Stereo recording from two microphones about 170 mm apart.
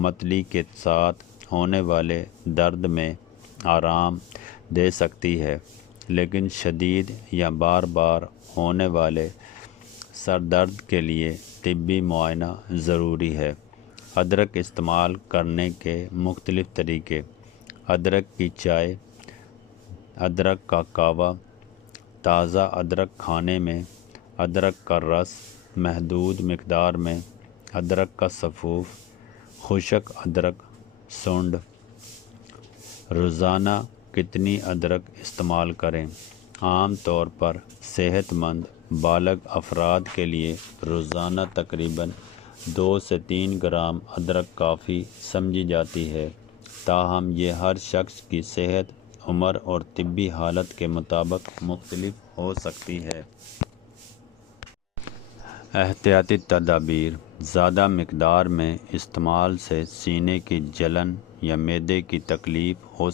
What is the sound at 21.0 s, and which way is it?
Speech, 50° left (ahead or behind).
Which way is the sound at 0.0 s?
50° left (ahead or behind).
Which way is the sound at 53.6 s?
20° left (ahead or behind).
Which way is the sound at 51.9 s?
20° left (ahead or behind).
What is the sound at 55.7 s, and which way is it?
Speech, 75° left (ahead or behind).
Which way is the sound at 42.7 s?
35° left (ahead or behind).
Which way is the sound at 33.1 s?
45° left (ahead or behind).